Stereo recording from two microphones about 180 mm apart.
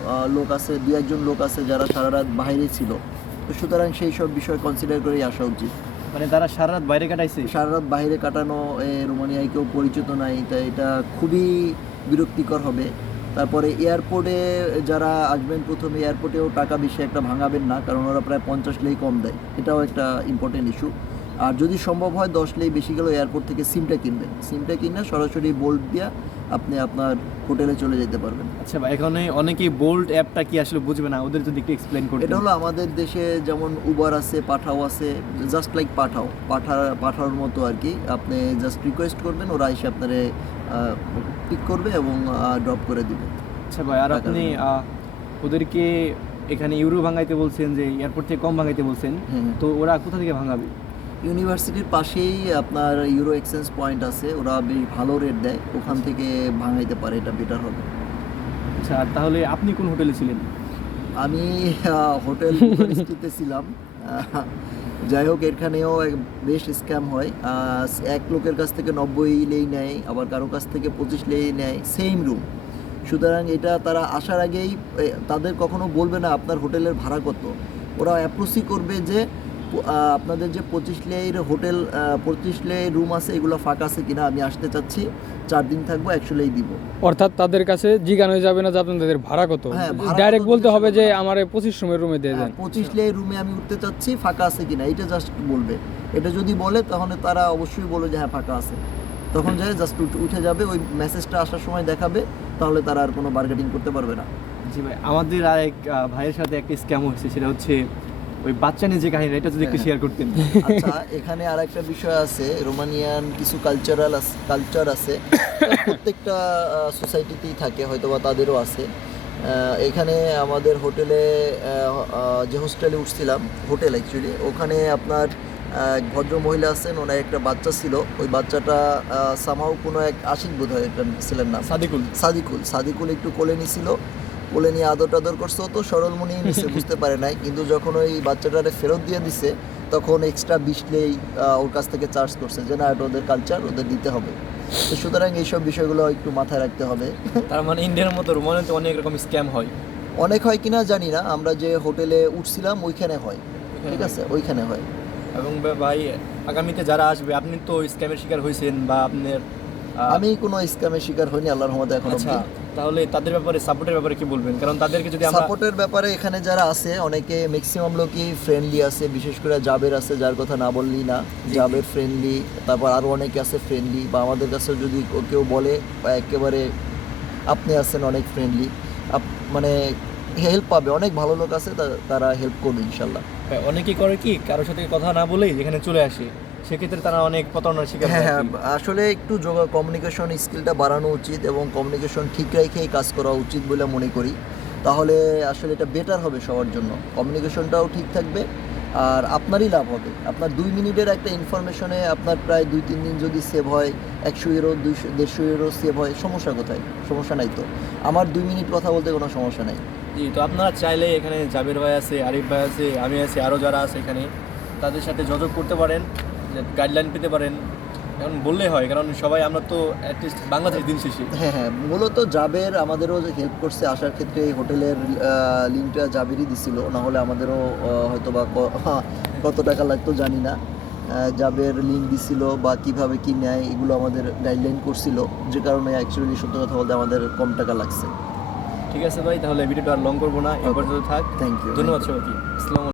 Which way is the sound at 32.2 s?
20° right (ahead or behind).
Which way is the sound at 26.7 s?
15° right (ahead or behind).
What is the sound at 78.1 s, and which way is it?
Speech, 20° right (ahead or behind).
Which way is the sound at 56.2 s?
20° right (ahead or behind).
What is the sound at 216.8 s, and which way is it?
Speech, 30° left (ahead or behind).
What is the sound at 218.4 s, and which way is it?
Speech, 25° left (ahead or behind).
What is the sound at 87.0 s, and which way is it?
Speech, 10° left (ahead or behind).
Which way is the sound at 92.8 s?
20° right (ahead or behind).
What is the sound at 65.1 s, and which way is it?
Speech, 15° right (ahead or behind).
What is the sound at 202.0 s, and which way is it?
Speech, 15° right (ahead or behind).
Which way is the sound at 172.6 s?
10° left (ahead or behind).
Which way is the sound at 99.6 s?
15° right (ahead or behind).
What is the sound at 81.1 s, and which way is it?
Speech, 20° right (ahead or behind).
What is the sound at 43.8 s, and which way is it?
Speech, 20° left (ahead or behind).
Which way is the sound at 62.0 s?
5° left (ahead or behind).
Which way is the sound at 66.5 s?
20° right (ahead or behind).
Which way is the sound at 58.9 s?
20° left (ahead or behind).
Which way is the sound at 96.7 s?
20° right (ahead or behind).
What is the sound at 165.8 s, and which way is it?
Speech, 20° right (ahead or behind).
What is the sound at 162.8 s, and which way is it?
Speech, 30° left (ahead or behind).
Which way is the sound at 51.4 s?
15° right (ahead or behind).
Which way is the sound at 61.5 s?
15° right (ahead or behind).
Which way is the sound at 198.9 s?
Centre (ahead or behind).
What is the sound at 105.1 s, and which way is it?
A man's voice, 25° left (ahead or behind).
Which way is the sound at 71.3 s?
20° right (ahead or behind).